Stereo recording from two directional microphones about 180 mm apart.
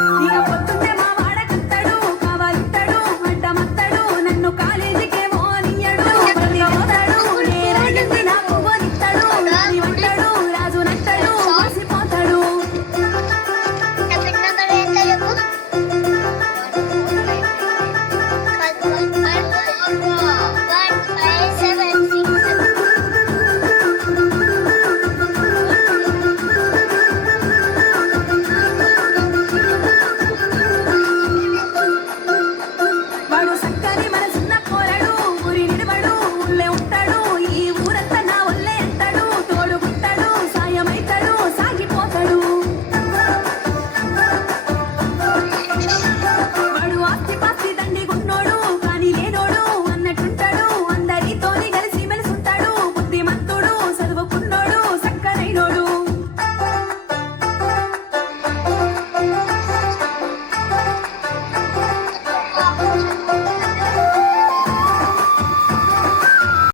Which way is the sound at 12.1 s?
20° left (ahead or behind).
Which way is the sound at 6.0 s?
20° left (ahead or behind).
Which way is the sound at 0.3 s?
20° left (ahead or behind).